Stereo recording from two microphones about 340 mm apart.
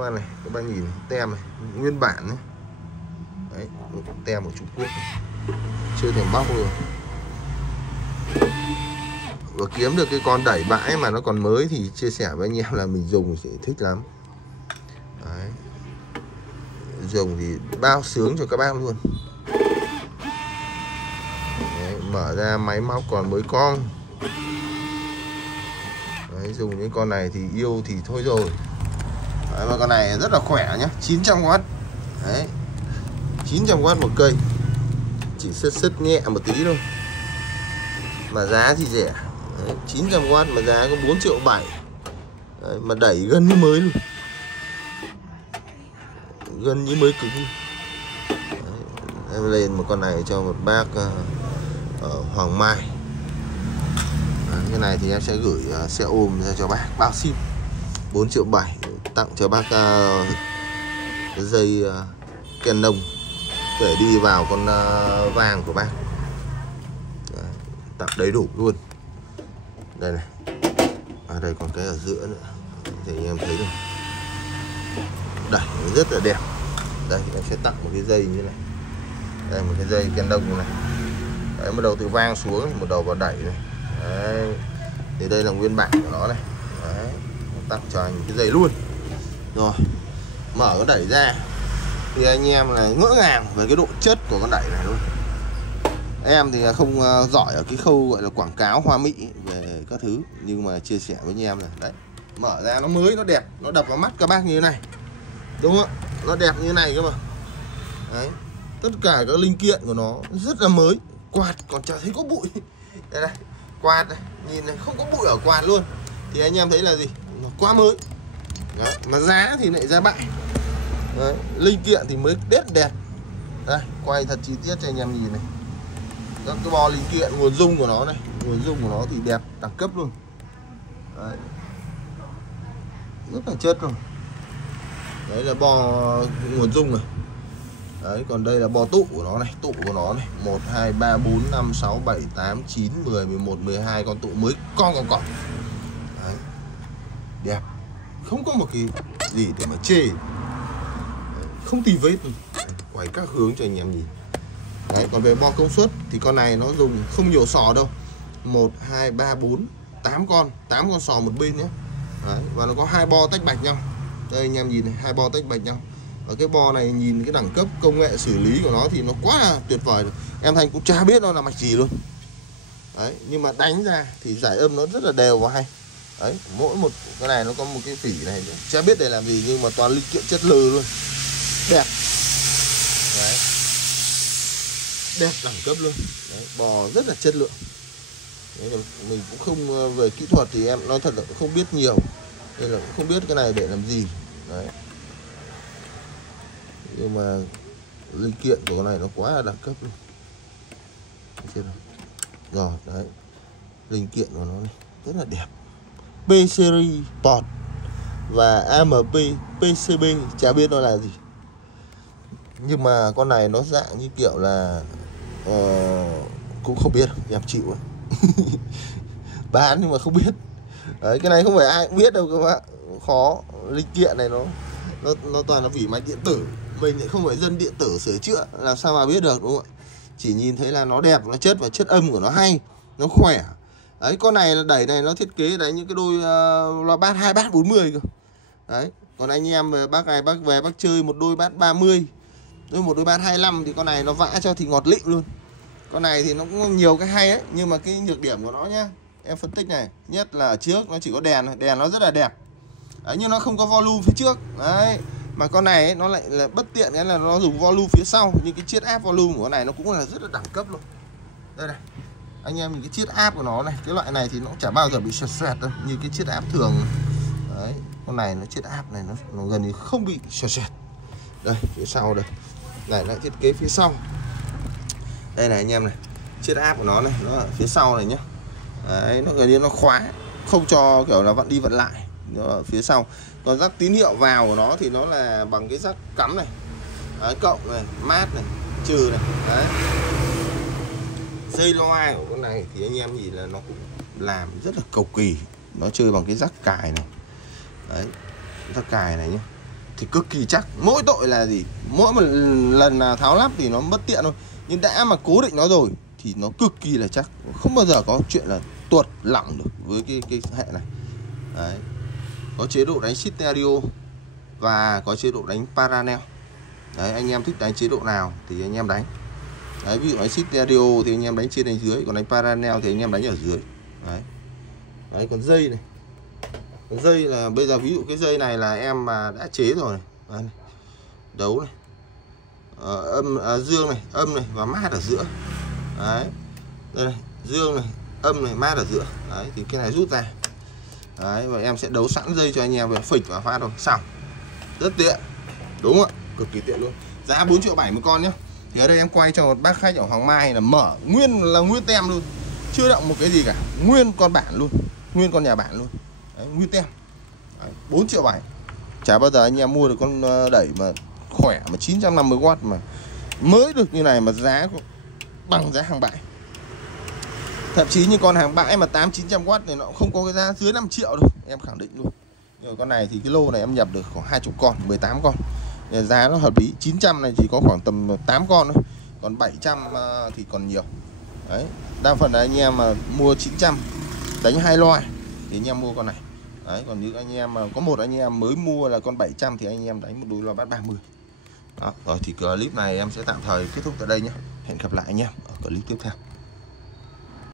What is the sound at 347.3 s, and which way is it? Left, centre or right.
Speech, right.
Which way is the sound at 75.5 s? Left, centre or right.
Centre.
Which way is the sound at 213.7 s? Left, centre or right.
Centre.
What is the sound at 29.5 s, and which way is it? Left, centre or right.
Speech, centre.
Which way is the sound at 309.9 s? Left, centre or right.
Centre.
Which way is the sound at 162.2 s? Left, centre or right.
Right.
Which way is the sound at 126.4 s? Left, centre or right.
Centre.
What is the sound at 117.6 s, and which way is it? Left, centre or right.
Speech, right.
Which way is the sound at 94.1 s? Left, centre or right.
Centre.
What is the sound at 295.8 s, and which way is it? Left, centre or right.
A man's voice, left.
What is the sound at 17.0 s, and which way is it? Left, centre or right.
Speech, centre.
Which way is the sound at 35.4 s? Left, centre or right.
Centre.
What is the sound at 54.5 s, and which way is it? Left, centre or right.
Speech, centre.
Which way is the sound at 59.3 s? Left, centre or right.
Centre.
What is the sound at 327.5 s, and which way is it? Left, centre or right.
A man's voice, centre.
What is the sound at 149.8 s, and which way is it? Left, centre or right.
Speech, right.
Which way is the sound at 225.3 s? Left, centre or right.
Right.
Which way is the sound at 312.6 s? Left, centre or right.
Centre.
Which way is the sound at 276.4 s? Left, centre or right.
Right.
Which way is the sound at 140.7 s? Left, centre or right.
Centre.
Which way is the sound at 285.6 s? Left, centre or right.
Centre.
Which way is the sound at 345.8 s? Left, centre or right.
Centre.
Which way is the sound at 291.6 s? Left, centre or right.
Right.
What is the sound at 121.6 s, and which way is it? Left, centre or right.
Speech, centre.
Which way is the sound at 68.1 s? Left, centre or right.
Centre.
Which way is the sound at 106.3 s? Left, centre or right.
Centre.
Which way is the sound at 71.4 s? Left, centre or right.
Centre.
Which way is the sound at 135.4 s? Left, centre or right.
Right.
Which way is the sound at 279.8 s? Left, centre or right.
Left.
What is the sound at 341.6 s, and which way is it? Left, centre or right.
A man's voice, centre.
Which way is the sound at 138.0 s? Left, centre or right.
Centre.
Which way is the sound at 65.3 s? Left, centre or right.
Centre.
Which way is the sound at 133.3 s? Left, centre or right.
Centre.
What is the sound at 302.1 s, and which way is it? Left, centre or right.
A man's voice, left.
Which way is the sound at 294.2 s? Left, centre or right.
Centre.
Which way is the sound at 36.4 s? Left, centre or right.
Centre.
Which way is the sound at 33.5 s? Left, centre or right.
Centre.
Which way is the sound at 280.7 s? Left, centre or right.
Left.